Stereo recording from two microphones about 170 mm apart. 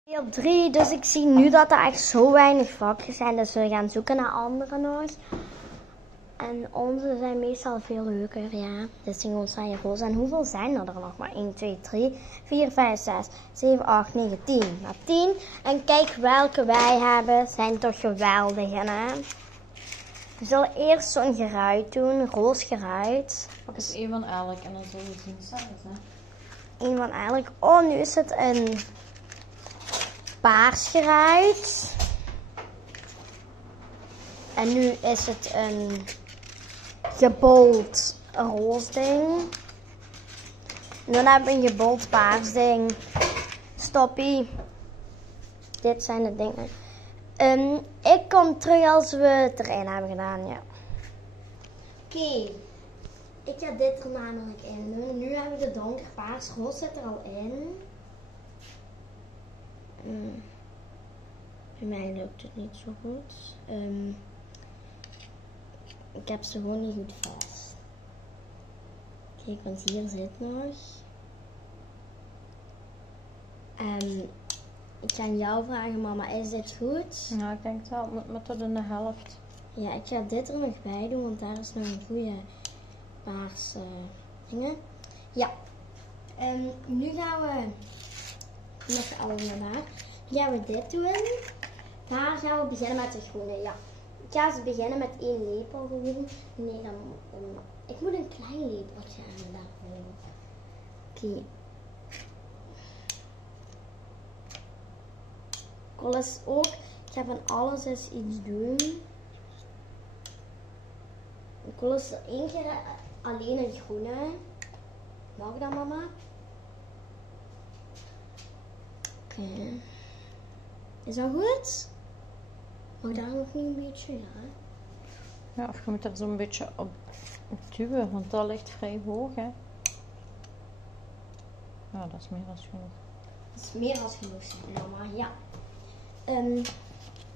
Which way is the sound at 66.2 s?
40° left (ahead or behind).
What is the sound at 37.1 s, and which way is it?
A woman's voice, 15° right (ahead or behind).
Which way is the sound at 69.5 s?
35° left (ahead or behind).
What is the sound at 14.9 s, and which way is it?
A woman's voice, 5° right (ahead or behind).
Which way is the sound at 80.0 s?
30° left (ahead or behind).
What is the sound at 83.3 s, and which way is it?
A woman's voice, 25° left (ahead or behind).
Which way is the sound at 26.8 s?
10° right (ahead or behind).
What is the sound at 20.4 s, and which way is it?
A woman's voice, 10° right (ahead or behind).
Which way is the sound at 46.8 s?
5° right (ahead or behind).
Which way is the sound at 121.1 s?
25° left (ahead or behind).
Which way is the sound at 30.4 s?
25° right (ahead or behind).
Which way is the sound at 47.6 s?
10° left (ahead or behind).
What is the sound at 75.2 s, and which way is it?
A woman's voice, 30° left (ahead or behind).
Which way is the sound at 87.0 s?
25° left (ahead or behind).